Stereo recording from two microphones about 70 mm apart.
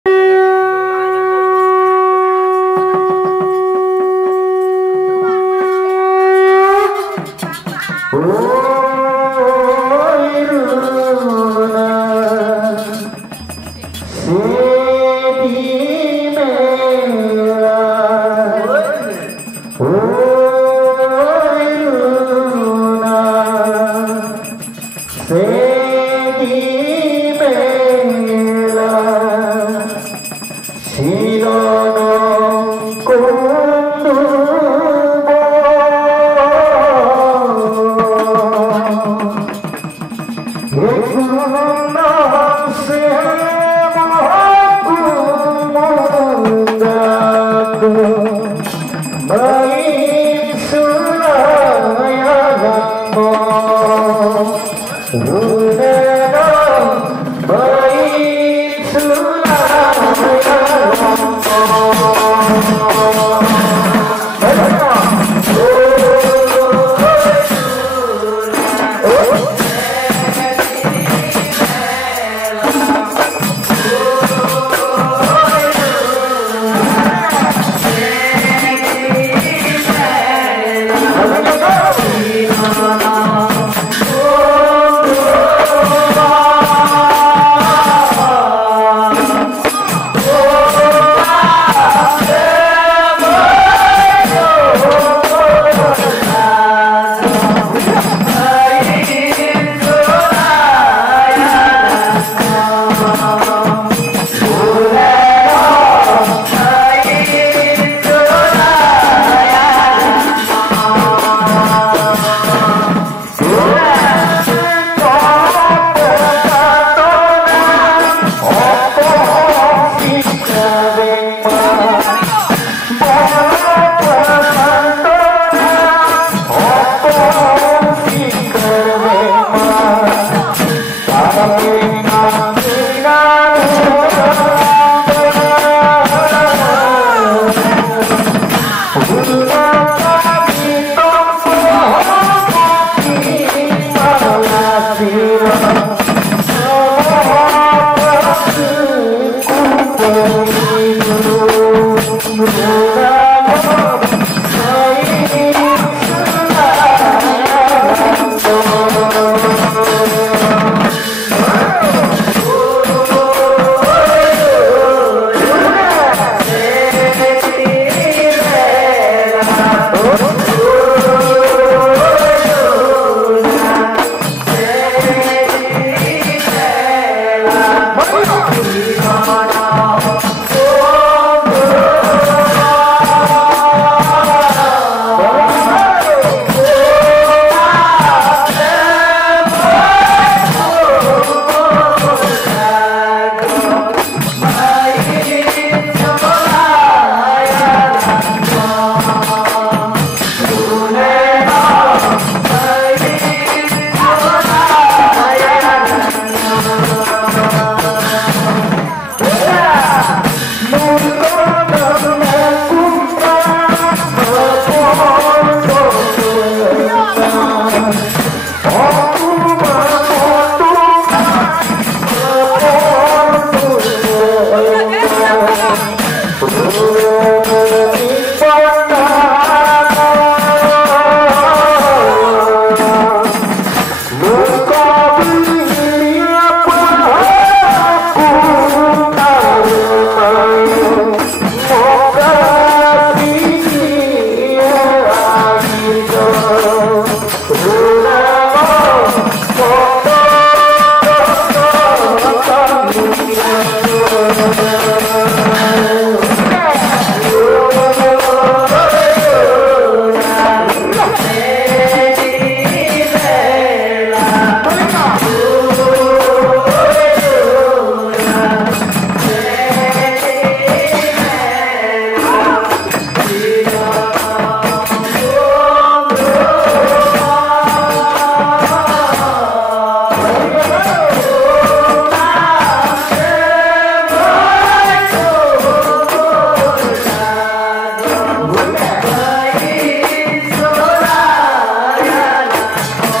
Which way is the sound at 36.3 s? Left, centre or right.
Right.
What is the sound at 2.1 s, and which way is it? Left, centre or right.
Shofar, centre.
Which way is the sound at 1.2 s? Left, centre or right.
Centre.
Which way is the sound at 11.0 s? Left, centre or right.
Right.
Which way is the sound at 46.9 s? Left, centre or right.
Centre.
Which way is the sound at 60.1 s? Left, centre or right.
Right.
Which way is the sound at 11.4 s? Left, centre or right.
Right.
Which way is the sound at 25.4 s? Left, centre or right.
Right.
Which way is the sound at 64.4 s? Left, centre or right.
Right.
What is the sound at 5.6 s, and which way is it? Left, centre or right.
Shofar, centre.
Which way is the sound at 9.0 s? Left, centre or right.
Right.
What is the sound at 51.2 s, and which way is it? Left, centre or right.
Music, centre.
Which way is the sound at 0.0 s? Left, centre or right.
Centre.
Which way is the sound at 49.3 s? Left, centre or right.
Centre.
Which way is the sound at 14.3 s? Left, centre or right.
Right.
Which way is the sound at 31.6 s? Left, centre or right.
Right.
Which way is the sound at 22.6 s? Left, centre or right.
Right.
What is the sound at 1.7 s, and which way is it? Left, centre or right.
Shofar, right.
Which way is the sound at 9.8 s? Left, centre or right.
Right.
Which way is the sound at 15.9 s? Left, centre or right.
Right.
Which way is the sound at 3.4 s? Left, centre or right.
Centre.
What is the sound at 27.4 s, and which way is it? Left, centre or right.
Music, right.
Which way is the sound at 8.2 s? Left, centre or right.
Centre.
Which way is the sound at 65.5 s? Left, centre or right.
Right.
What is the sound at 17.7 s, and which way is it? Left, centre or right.
Music, right.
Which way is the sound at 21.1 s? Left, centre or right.
Right.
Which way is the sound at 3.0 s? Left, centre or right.
Centre.